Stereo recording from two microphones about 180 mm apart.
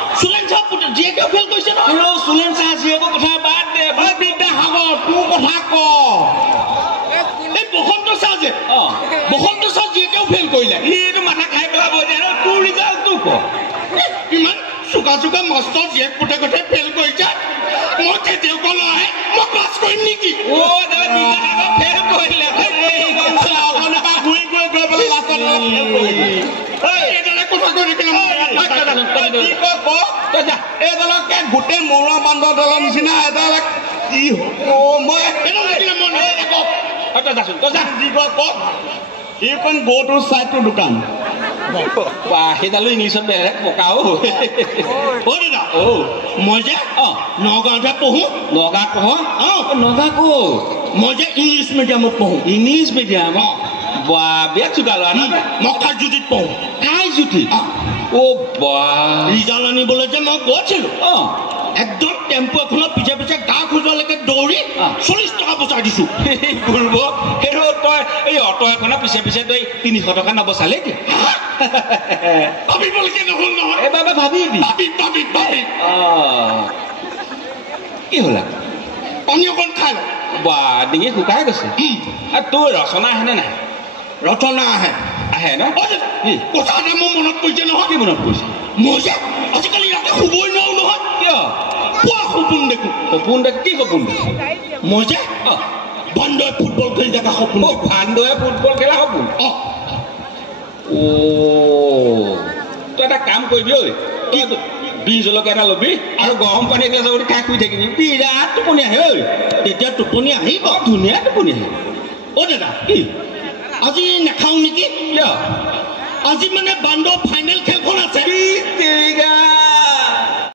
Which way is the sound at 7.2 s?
60° left (ahead or behind).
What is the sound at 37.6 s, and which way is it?
A man's voice, 60° left (ahead or behind).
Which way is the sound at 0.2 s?
60° left (ahead or behind).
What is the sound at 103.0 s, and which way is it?
A man's voice, 60° left (ahead or behind).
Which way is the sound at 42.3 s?
55° left (ahead or behind).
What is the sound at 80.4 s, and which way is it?
A man's voice, 60° left (ahead or behind).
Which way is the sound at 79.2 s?
60° left (ahead or behind).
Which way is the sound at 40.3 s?
60° left (ahead or behind).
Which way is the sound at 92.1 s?
60° left (ahead or behind).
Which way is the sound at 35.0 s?
60° left (ahead or behind).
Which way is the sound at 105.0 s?
60° left (ahead or behind).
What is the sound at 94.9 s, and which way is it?
A man's voice, 60° left (ahead or behind).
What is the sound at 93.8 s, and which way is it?
Speech, 40° left (ahead or behind).